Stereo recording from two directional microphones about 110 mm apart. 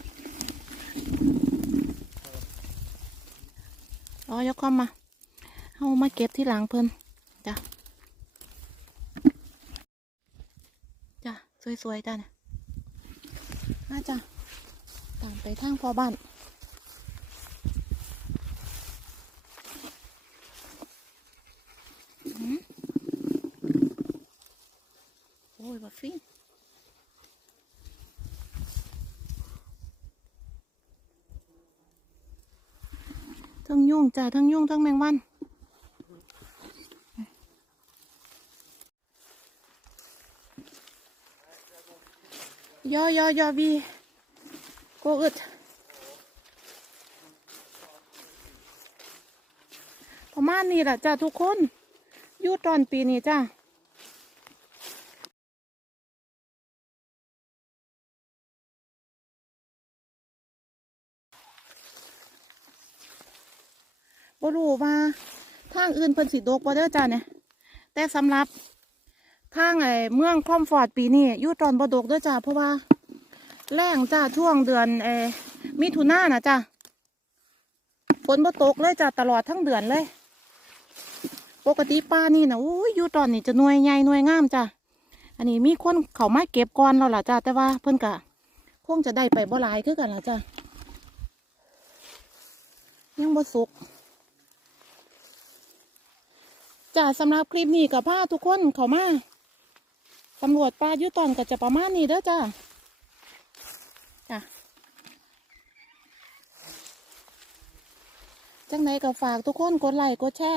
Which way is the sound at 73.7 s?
35° right (ahead or behind).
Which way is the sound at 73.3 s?
35° right (ahead or behind).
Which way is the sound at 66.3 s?
30° right (ahead or behind).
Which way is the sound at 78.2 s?
30° right (ahead or behind).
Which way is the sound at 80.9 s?
15° right (ahead or behind).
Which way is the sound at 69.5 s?
15° right (ahead or behind).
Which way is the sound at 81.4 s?
30° right (ahead or behind).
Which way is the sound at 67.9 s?
Centre (ahead or behind).